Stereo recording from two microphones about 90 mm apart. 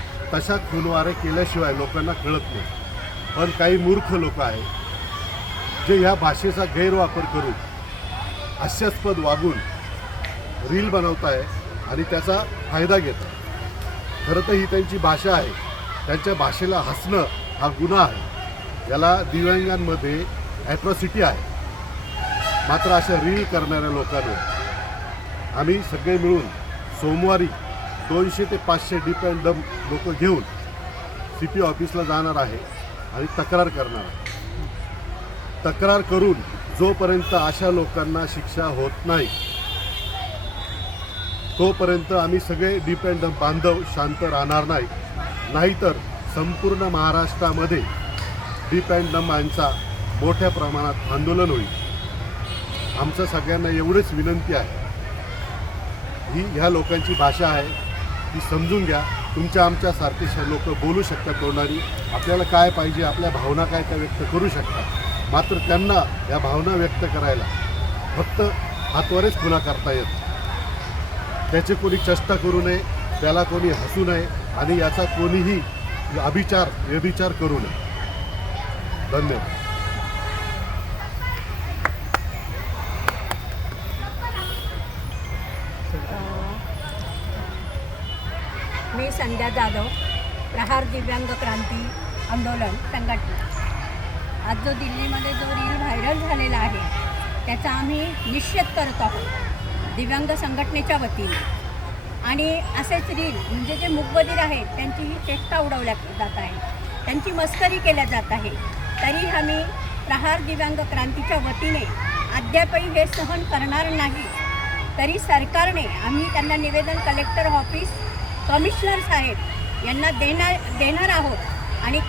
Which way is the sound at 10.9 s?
40° left (ahead or behind).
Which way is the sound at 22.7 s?
40° left (ahead or behind).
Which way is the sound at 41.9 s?
40° left (ahead or behind).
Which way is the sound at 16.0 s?
45° left (ahead or behind).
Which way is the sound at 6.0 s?
30° left (ahead or behind).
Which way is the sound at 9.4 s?
15° left (ahead or behind).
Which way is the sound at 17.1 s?
30° left (ahead or behind).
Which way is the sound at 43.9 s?
40° left (ahead or behind).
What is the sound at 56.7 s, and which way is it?
Speech, 40° left (ahead or behind).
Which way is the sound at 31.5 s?
35° left (ahead or behind).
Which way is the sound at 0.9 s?
25° left (ahead or behind).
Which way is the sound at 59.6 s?
40° left (ahead or behind).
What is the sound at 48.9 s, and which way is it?
Speech, 45° left (ahead or behind).